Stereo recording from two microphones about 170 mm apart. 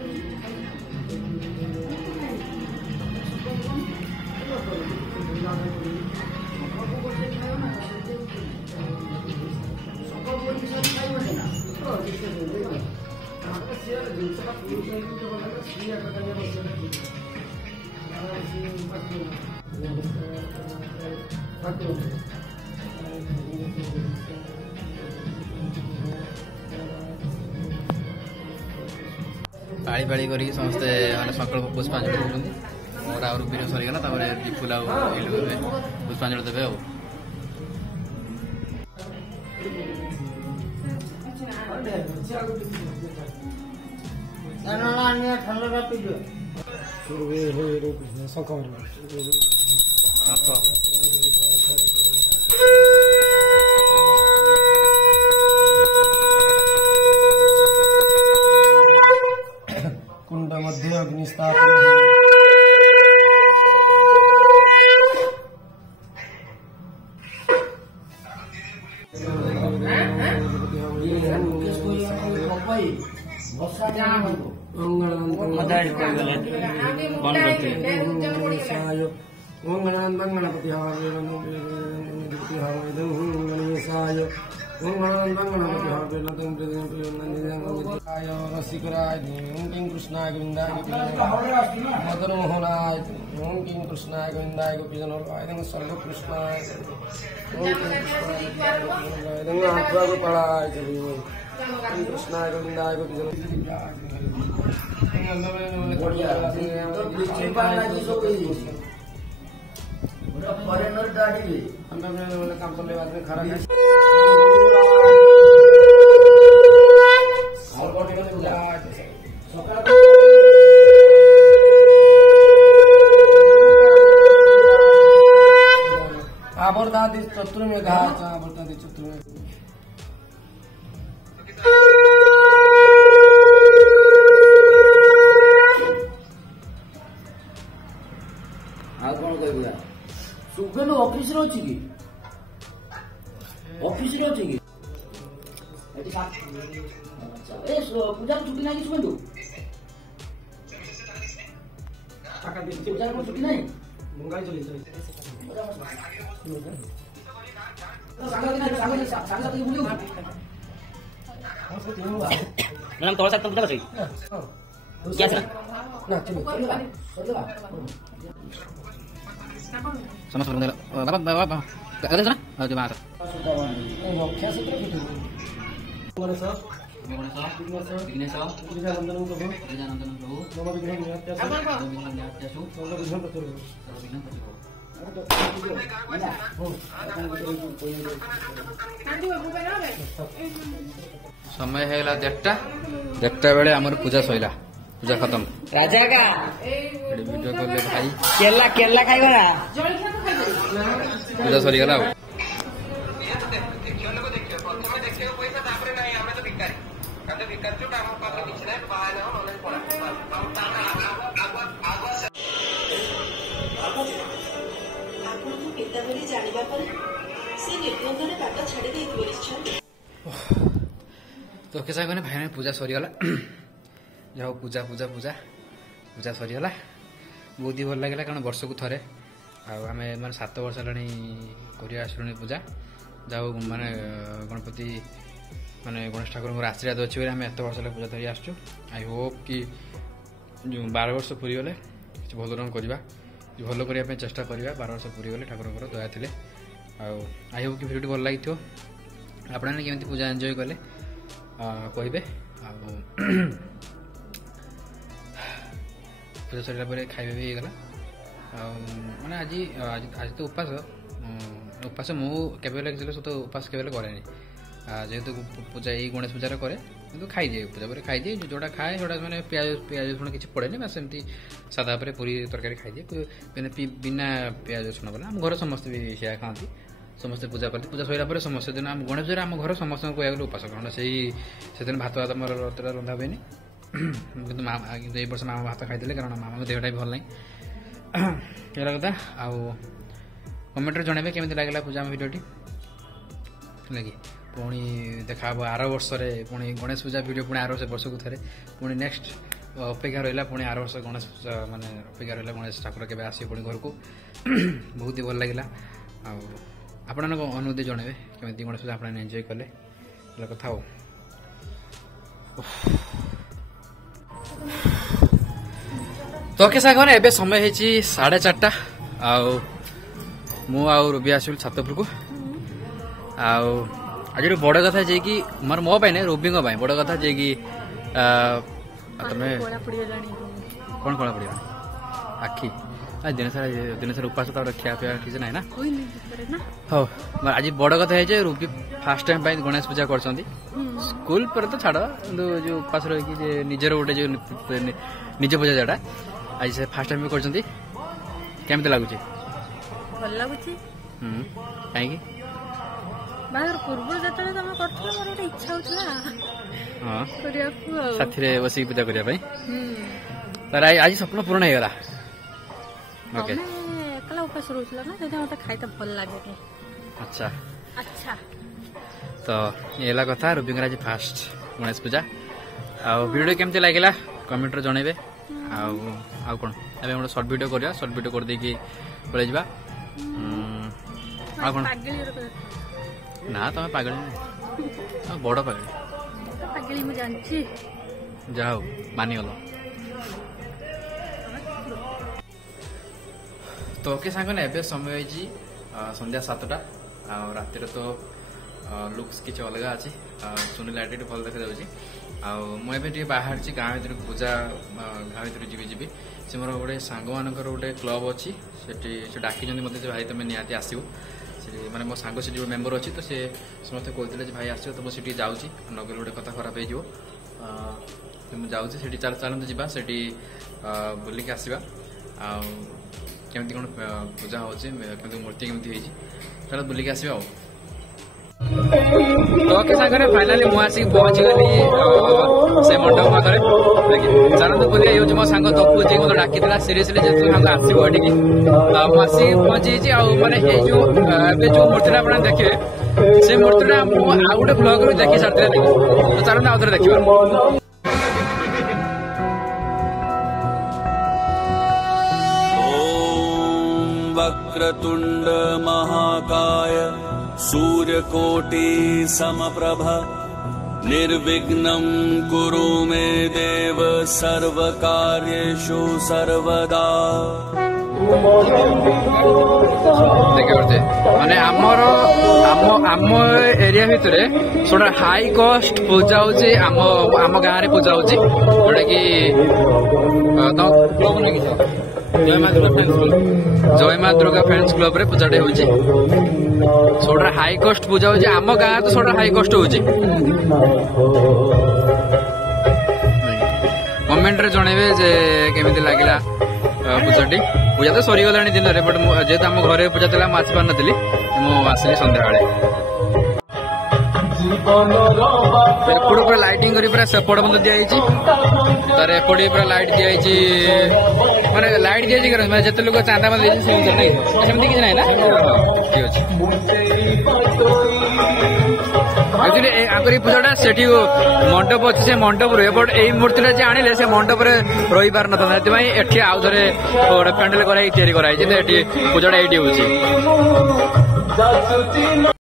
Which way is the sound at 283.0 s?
10° left (ahead or behind).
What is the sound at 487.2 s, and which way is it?
A man's voice, 10° left (ahead or behind).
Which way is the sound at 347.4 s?
5° right (ahead or behind).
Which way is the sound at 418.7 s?
Centre (ahead or behind).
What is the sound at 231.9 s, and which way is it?
Speech, 5° left (ahead or behind).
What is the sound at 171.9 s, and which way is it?
Speech, 15° right (ahead or behind).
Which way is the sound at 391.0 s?
Centre (ahead or behind).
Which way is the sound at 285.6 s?
15° left (ahead or behind).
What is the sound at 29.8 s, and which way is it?
A man's voice, centre (ahead or behind).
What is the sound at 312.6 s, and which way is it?
Speech, centre (ahead or behind).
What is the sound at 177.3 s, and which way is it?
Speech, centre (ahead or behind).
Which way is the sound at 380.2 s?
Centre (ahead or behind).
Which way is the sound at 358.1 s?
10° right (ahead or behind).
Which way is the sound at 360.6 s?
10° right (ahead or behind).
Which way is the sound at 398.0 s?
15° right (ahead or behind).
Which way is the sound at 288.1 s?
15° left (ahead or behind).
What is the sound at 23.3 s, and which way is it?
Music, centre (ahead or behind).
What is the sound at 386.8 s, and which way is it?
A man's voice, 15° left (ahead or behind).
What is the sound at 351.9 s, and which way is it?
Speech, 10° right (ahead or behind).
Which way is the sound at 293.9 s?
Centre (ahead or behind).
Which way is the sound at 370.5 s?
5° right (ahead or behind).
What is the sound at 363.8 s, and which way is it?
Speech, 20° left (ahead or behind).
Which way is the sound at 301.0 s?
15° left (ahead or behind).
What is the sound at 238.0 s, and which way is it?
Speech, 10° left (ahead or behind).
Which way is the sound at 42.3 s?
Centre (ahead or behind).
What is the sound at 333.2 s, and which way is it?
Speech, 5° right (ahead or behind).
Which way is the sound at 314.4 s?
Centre (ahead or behind).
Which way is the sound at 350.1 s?
15° left (ahead or behind).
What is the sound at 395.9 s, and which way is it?
A man's voice, 15° right (ahead or behind).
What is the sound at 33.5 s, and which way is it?
A man's voice, 15° right (ahead or behind).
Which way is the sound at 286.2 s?
5° left (ahead or behind).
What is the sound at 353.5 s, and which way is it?
Speech, 15° left (ahead or behind).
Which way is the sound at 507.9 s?
20° left (ahead or behind).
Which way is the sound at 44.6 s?
35° left (ahead or behind).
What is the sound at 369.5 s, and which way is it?
Speech, centre (ahead or behind).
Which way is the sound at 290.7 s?
Centre (ahead or behind).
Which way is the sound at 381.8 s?
20° left (ahead or behind).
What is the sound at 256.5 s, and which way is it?
Speech, centre (ahead or behind).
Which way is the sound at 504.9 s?
Centre (ahead or behind).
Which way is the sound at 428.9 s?
Centre (ahead or behind).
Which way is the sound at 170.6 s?
15° right (ahead or behind).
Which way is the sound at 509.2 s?
Centre (ahead or behind).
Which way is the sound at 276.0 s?
15° left (ahead or behind).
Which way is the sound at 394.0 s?
5° right (ahead or behind).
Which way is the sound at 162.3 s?
45° left (ahead or behind).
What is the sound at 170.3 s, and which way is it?
Speech, centre (ahead or behind).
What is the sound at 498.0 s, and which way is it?
A man's voice, centre (ahead or behind).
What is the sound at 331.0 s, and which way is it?
A man's voice, 5° left (ahead or behind).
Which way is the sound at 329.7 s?
20° left (ahead or behind).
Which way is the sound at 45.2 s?
20° left (ahead or behind).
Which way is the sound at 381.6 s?
Centre (ahead or behind).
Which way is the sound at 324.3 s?
Centre (ahead or behind).